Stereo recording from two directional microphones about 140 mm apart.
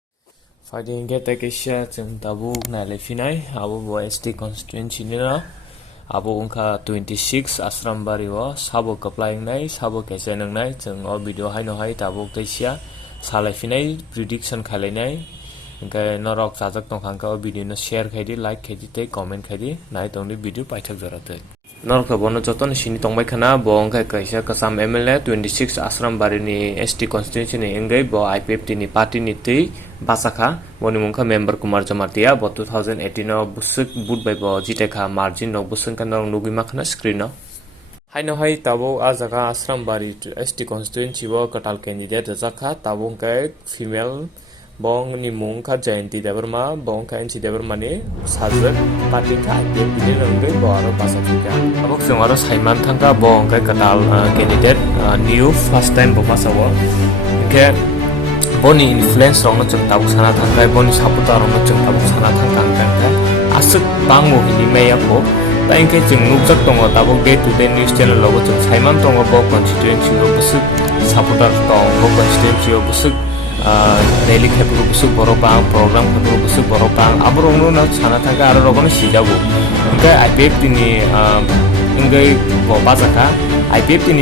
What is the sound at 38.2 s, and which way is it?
A man's voice, 15° right (ahead or behind).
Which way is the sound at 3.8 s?
25° left (ahead or behind).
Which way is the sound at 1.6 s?
55° left (ahead or behind).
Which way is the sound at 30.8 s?
5° left (ahead or behind).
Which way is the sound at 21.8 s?
15° left (ahead or behind).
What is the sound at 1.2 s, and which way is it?
Speech, 75° left (ahead or behind).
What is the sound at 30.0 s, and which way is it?
Speech, 20° left (ahead or behind).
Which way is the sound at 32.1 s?
10° left (ahead or behind).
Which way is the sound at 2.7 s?
40° left (ahead or behind).